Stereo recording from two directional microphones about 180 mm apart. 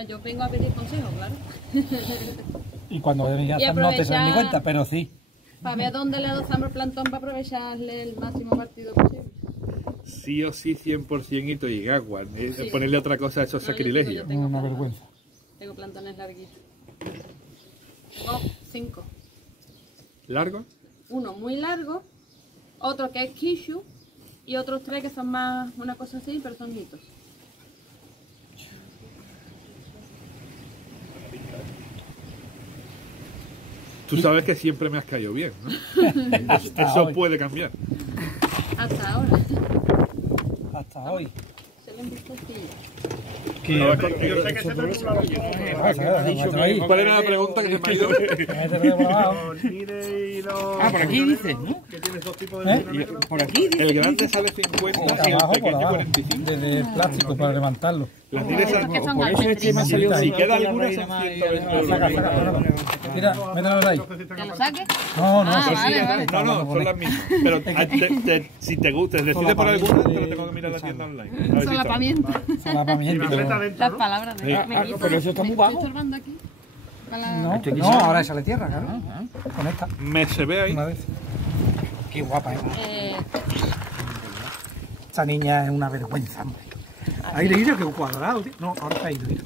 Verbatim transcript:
Yo vengo a pedir consejos, claro. Y cuando ya y no te das ni cuenta, pero sí. Para ver dónde le adosamos el plantón para aprovecharle el máximo partido posible. Sí o sí, cien por cien hito y agua. Sí. Ponerle otra cosa, eso es no, sacrilegio. Tengo, una vergüenza. Tengo plantones larguitos. Tengo cinco. ¿Largos? Uno muy largo, otro que es Kishu y otros tres que son más una cosa así, pero son hitos. Tú sabes que siempre me has caído bien, ¿no? Eso, eso puede cambiar. Hasta ahora. Hasta hoy. Se le han visto que no, yo sé que se tripula bien. ¿Cuál era la pregunta que se me ha ido? Ah, por aquí dices, ¿no? Que tienes dos tipos de vino negro. Por aquí dice. El grande sale cincuenta y el pequeño cuarenta y cinco. De plástico para levantarlo. Las tienes por eso es que me ha salido. Si queda alguna son ciento veinte euros. Mira, mételo ahí. ¿Que lo saque? No, no, ah, vale, vale. no, no, son las mismas. Pero te, te, si te gusta, decides por alguna, te lo tengo que mirar en la tienda online. Solapamiento. Solapamiento. Las palabras de ah, ah, pero eso está muy bajo. ¿Estoy estorbando aquí? No, no, ahora sale tierra, claro. Ah, ah. Con esta. Me se ve ahí. Una vez. Qué guapa, ¿eh? eh... Esta niña es una vergüenza, hombre. Ahí le digo que un cuadrado, tío. No, ahora está ahí.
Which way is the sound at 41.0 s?
35° left (ahead or behind).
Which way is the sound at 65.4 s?
5° left (ahead or behind).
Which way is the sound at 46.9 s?
40° right (ahead or behind).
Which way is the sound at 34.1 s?
35° right (ahead or behind).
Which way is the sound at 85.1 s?
20° right (ahead or behind).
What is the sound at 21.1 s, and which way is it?
A man's voice, 20° left (ahead or behind).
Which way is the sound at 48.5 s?
30° left (ahead or behind).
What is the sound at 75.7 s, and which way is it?
Speech, 40° left (ahead or behind).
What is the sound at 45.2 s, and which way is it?
Speech, 50° left (ahead or behind).